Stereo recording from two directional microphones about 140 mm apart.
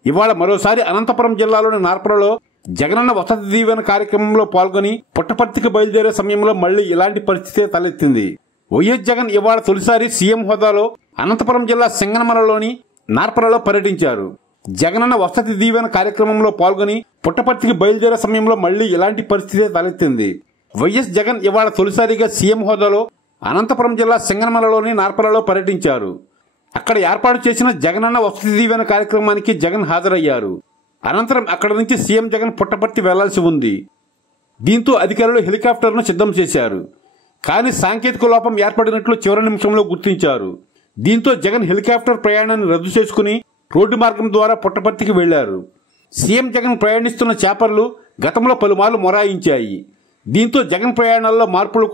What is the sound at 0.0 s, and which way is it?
A man's voice, 40° left (ahead or behind).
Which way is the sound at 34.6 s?
35° left (ahead or behind).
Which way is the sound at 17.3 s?
40° left (ahead or behind).